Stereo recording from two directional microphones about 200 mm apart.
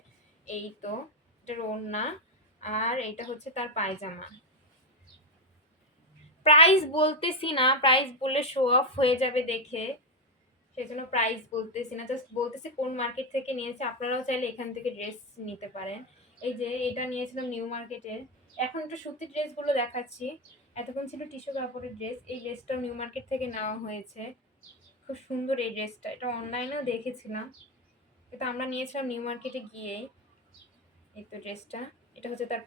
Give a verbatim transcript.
এই তো এটার ওড়না, আর এটা হচ্ছে তার পায়জামা। প্রাইস বলতেছি না, প্রাইস বললে শো অফ হয়ে যাবে দেখে, সেজন্য প্রাইস বলতেছি না, জাস্ট বলতেছি কোন মার্কেট থেকে নিয়েছি। আপনারাও চাইলে এখান থেকে ড্রেস নিতে পারেন। এই যে এটা নিয়েছিলাম নিউ মার্কেটে। এখন একটু সুতির ড্রেসগুলো দেখাচ্ছি, এতক্ষণ ছিল টিস্যু কাপড়ের ড্রেস। এই ড্রেসটাও নিউ মার্কেট থেকে নেওয়া হয়েছে, খুব সুন্দর এই ড্রেসটা। এটা অনলাইনেও দেখেছিলাম, এটা আমরা নিয়েছিলাম নিউ মার্কেটে গিয়েই। এই তো ড্রেসটা, এটা হচ্ছে তার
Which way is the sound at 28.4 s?
35° left (ahead or behind).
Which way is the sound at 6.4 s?
30° left (ahead or behind).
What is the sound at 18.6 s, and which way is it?
A woman's voice, 35° left (ahead or behind).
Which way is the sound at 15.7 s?
30° left (ahead or behind).